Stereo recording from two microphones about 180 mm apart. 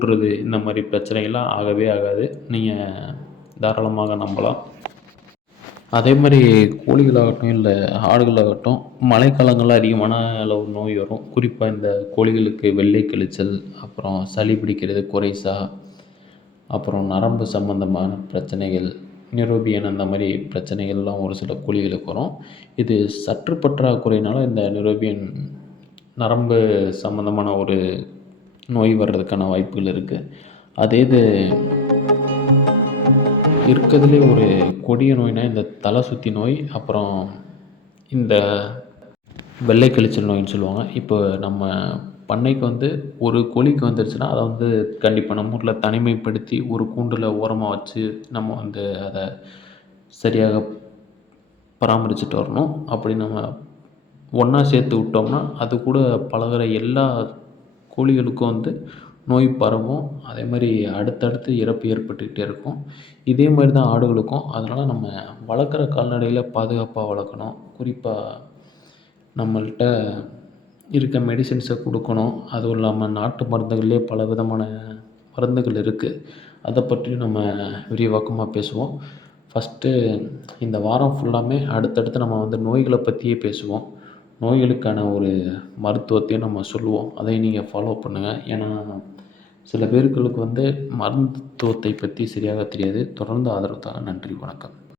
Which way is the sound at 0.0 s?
35° left (ahead or behind).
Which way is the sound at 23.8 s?
35° left (ahead or behind).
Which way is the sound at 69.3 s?
35° left (ahead or behind).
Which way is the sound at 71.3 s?
30° left (ahead or behind).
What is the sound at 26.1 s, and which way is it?
Speech, 30° left (ahead or behind).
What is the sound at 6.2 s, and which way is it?
A man's voice, 55° left (ahead or behind).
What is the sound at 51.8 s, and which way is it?
A man's voice, 40° left (ahead or behind).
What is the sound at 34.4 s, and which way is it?
Speech, 45° left (ahead or behind).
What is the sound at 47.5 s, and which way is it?
A man's voice, 25° left (ahead or behind).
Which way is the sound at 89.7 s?
30° left (ahead or behind).